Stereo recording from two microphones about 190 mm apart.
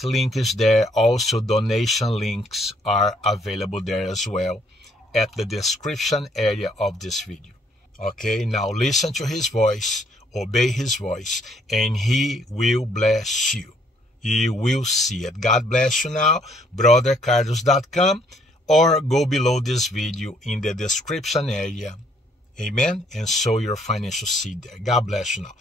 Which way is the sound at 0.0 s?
Centre (ahead or behind).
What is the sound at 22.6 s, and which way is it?
Speech, 5° left (ahead or behind).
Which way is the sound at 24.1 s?
Centre (ahead or behind).